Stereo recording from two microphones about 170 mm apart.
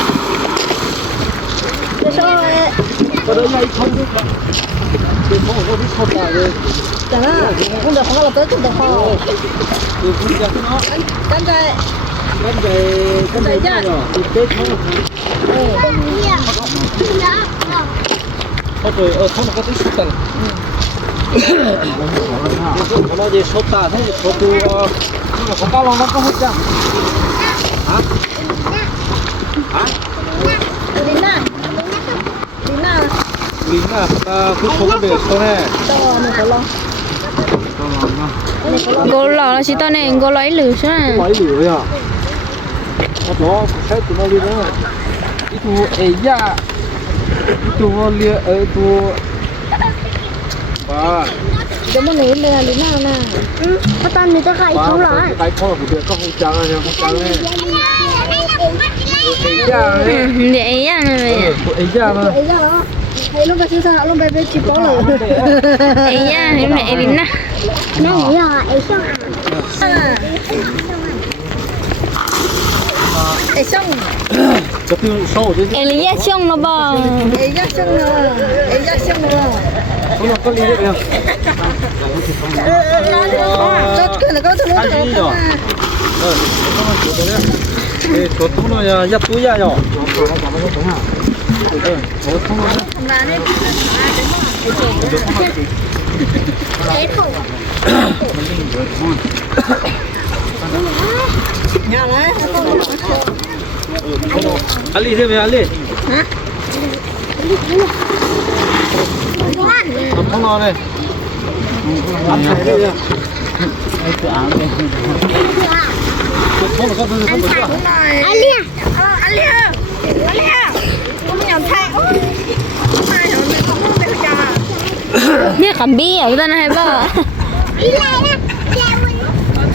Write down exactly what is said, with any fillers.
这上来，我都要一桶的吧。这桶我比超大的。真的，我这花了这么多好。有不一样吗？刚才。刚才刚才家了，你别冲了。哦。不一样。好对，呃，他们还真是的。嗯。我那就超大，他就超多，这个红大龙那个会这样。啊？啊？琳娜，琳娜，琳娜，他会抽个手呢。到那个了。Gỗ lò là chỉ tao này gỗ lấy lửa chứ à? Lấy lửa à? Ở đó phải tụi nó đi nữa. Ít tụi ấy ya, tụi nó lia ấy tụi. Ba. Để mà lấy lửa lấy nào nè? Ừ, bắt tao người ta khai chú lại. Khai chú là của việc có không trắng này, không trắng này. Ấy ya này. Để ấy ya này. Tụi ấy ya mà. Ấy ya đó. Ấy lúc mà chưa sao lúc mà về chỉ có lửa. Ấy ya, em mẹ đến nè. Nó nghĩ là ấy xong à? Ấy xong. Ấy lý ra xong nó bò. Ấy ra xong rồi. Ấy ra xong rồi. Không là có lý được không? Cho cái này có thứ nữa không? Ờ, không là chỗ đấy. Ê, chỗ thông nó ya giặt túi ya rồi. Ờ, chỗ thông nó. Ali dia mai Ali. Hah? Apa nak ni? Apa dia? Itu ang ni. Ali. Ali. Ali. Không nhận thay. Biết cầm bia ở đây hay bao?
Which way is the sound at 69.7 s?
65° right (ahead or behind).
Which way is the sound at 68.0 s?
90° right.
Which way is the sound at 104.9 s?
5° left (ahead or behind).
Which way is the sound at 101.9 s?
40° right (ahead or behind).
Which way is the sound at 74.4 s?
15° right (ahead or behind).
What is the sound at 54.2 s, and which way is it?
Speech, 90° right.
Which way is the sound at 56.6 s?
55° left (ahead or behind).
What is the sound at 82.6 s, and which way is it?
Speech, 65° right (ahead or behind).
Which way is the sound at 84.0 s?
55° right (ahead or behind).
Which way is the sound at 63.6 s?
50° right (ahead or behind).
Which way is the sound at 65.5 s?
65° right (ahead or behind).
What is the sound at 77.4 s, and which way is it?
Speech, 60° right (ahead or behind).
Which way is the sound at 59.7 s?
10° right (ahead or behind).